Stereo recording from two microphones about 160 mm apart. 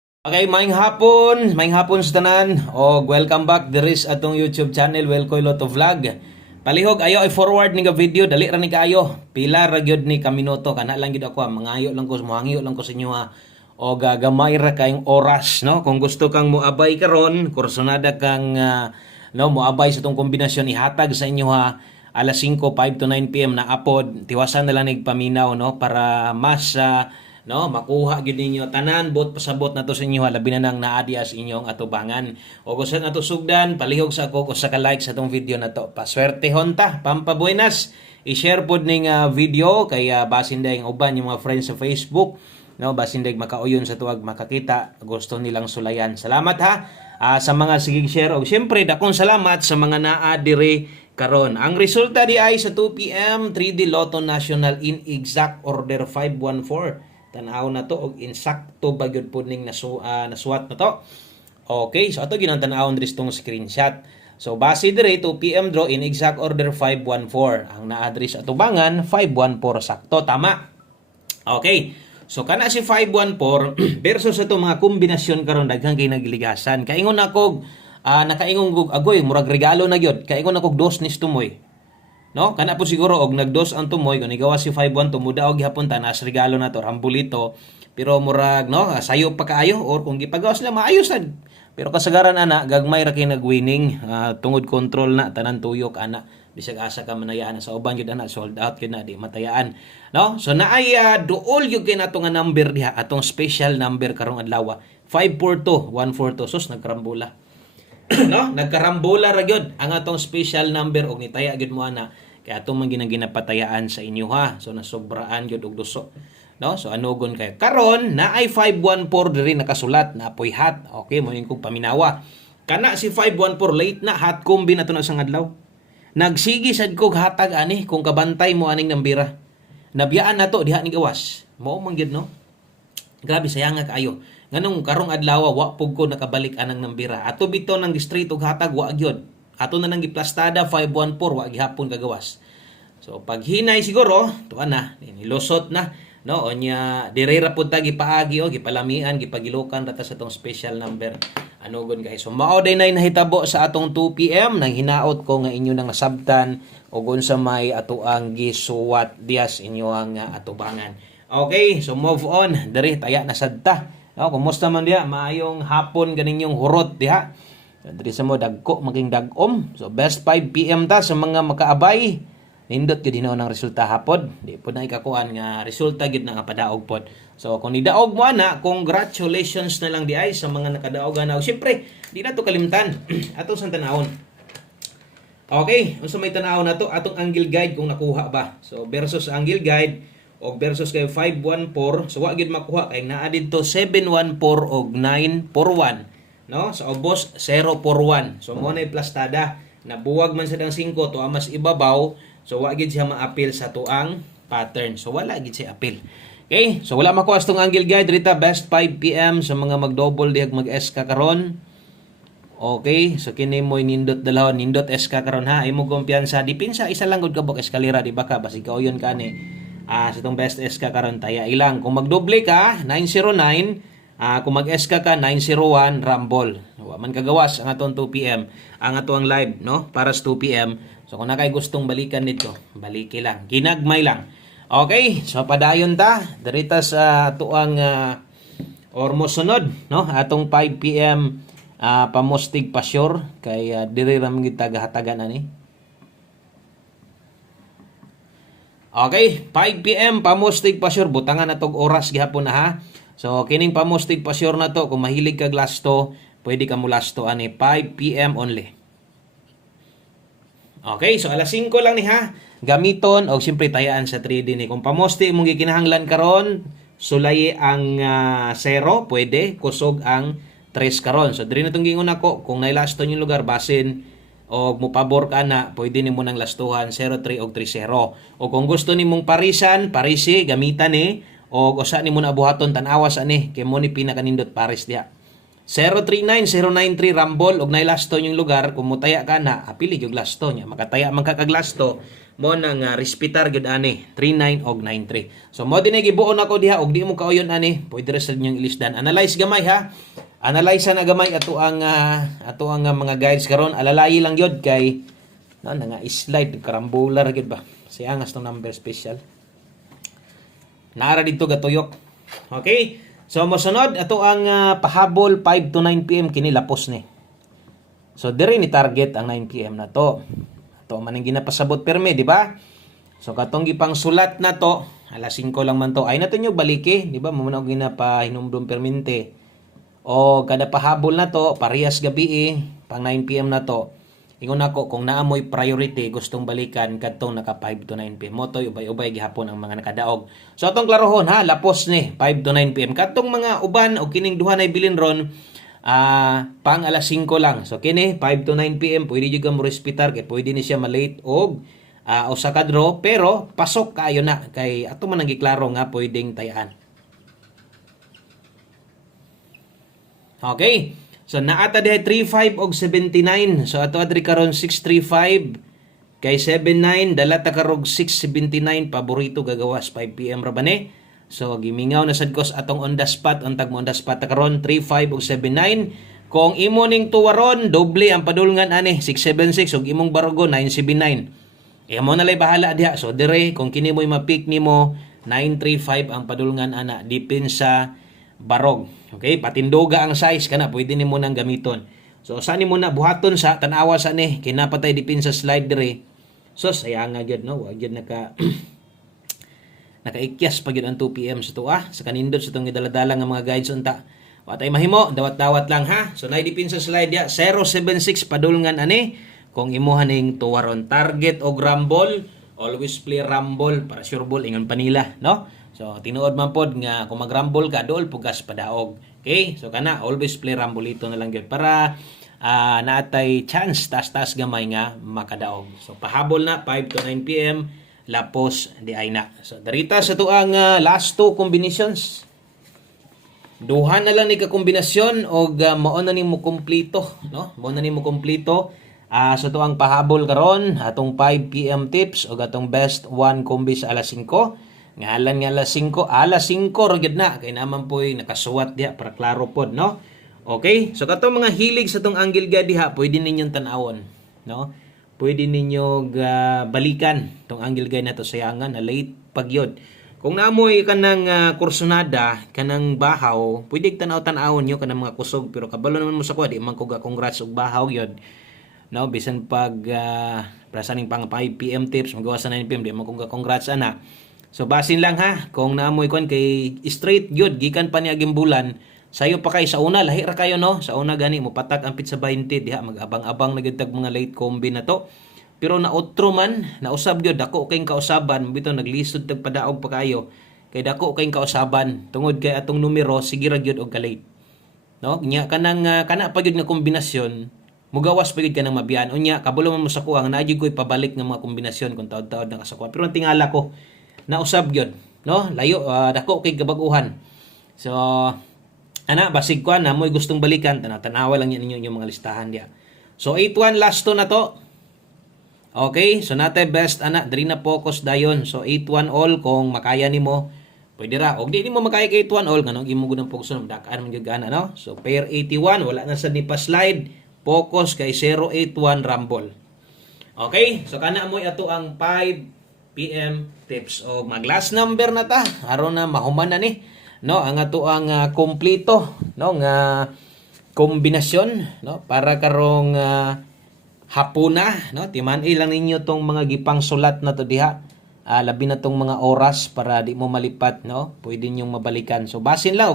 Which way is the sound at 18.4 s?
30° right (ahead or behind).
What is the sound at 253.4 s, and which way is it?
Speech, 35° right (ahead or behind).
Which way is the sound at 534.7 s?
35° right (ahead or behind).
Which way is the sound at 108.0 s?
50° right (ahead or behind).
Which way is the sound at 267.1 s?
45° right (ahead or behind).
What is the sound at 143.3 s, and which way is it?
Speech, 40° right (ahead or behind).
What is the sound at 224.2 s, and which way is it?
Speech, 45° right (ahead or behind).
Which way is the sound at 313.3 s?
30° right (ahead or behind).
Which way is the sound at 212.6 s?
40° right (ahead or behind).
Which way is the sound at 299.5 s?
30° right (ahead or behind).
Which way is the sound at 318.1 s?
20° right (ahead or behind).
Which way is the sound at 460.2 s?
75° right (ahead or behind).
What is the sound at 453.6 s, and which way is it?
Speech, 30° right (ahead or behind).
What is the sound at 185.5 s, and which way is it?
Speech, 55° right (ahead or behind).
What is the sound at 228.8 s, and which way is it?
Speech, 70° right (ahead or behind).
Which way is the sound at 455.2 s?
50° right (ahead or behind).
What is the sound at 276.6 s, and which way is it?
Speech, 35° right (ahead or behind).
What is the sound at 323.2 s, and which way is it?
Speech, 20° right (ahead or behind).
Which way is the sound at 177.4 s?
25° right (ahead or behind).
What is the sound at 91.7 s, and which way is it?
A man's voice, 20° right (ahead or behind).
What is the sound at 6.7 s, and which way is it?
Speech, 45° right (ahead or behind).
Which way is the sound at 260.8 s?
40° right (ahead or behind).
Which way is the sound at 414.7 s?
60° right (ahead or behind).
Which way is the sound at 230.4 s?
70° right (ahead or behind).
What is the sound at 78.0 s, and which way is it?
A man's voice, 30° right (ahead or behind).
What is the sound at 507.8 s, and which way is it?
Speech, 30° right (ahead or behind).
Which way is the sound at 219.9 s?
45° right (ahead or behind).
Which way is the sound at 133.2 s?
40° right (ahead or behind).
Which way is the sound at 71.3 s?
40° right (ahead or behind).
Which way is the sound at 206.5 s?
30° right (ahead or behind).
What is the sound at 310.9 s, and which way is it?
Speech, 30° right (ahead or behind).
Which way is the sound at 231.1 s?
30° right (ahead or behind).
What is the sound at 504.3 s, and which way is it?
A man's voice, 40° right (ahead or behind).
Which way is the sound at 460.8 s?
85° right.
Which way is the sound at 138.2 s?
40° right (ahead or behind).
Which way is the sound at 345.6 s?
30° right (ahead or behind).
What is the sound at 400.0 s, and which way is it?
Speech, 45° right (ahead or behind).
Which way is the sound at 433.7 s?
35° right (ahead or behind).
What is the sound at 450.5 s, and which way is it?
Speech, 75° right (ahead or behind).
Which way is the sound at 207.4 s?
35° right (ahead or behind).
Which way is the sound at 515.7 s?
45° right (ahead or behind).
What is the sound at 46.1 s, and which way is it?
Speech, 25° right (ahead or behind).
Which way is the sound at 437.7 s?
35° right (ahead or behind).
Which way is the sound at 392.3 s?
45° right (ahead or behind).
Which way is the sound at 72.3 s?
35° right (ahead or behind).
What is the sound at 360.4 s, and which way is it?
Speech, 30° right (ahead or behind).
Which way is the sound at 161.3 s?
50° right (ahead or behind).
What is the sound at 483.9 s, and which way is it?
Speech, 50° right (ahead or behind).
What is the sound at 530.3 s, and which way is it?
Speech, 40° right (ahead or behind).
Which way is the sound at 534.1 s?
65° right (ahead or behind).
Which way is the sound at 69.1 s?
25° right (ahead or behind).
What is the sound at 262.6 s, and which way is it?
Speech, 25° right (ahead or behind).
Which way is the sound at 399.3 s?
40° right (ahead or behind).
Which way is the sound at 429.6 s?
40° right (ahead or behind).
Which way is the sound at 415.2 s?
35° right (ahead or behind).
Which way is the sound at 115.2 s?
40° right (ahead or behind).